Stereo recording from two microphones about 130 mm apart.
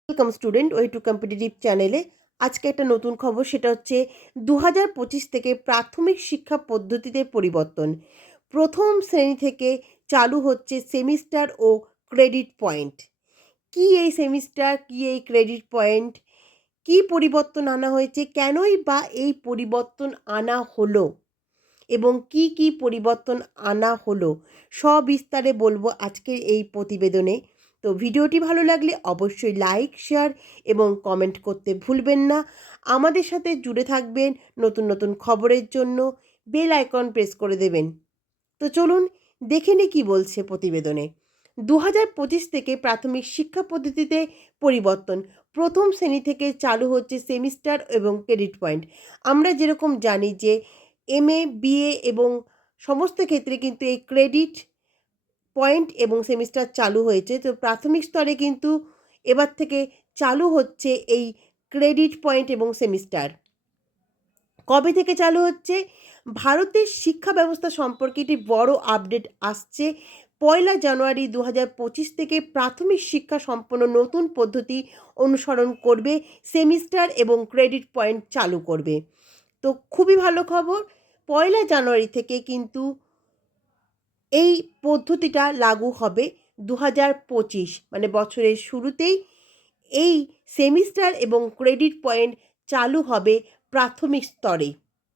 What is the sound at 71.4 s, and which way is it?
Speech, 15° right (ahead or behind).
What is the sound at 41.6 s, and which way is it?
Speech, 10° right (ahead or behind).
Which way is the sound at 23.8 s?
25° right (ahead or behind).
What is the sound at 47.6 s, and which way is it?
Speech, 15° right (ahead or behind).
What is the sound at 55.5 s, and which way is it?
Speech, 20° right (ahead or behind).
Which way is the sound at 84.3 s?
25° right (ahead or behind).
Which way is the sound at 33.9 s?
25° right (ahead or behind).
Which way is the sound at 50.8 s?
40° left (ahead or behind).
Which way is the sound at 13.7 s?
25° right (ahead or behind).